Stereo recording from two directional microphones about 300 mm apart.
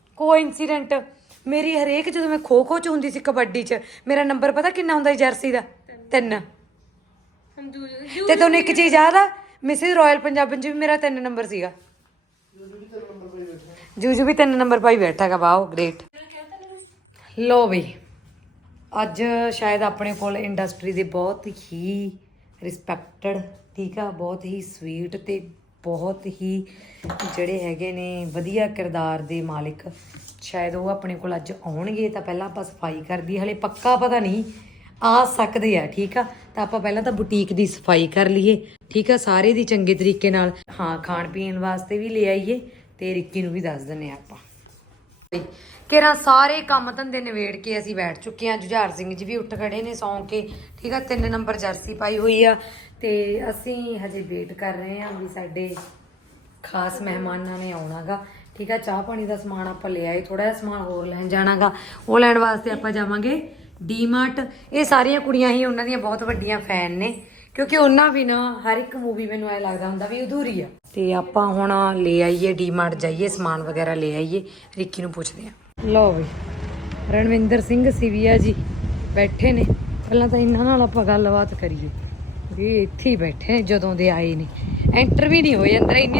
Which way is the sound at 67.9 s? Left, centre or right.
Left.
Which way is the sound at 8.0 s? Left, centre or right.
Centre.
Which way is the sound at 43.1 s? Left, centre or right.
Centre.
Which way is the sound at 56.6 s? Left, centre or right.
Centre.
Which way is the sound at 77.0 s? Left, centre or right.
Centre.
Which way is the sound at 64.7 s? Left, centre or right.
Centre.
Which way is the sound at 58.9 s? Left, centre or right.
Centre.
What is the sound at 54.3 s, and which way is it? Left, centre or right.
Speech, centre.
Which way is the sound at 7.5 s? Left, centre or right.
Left.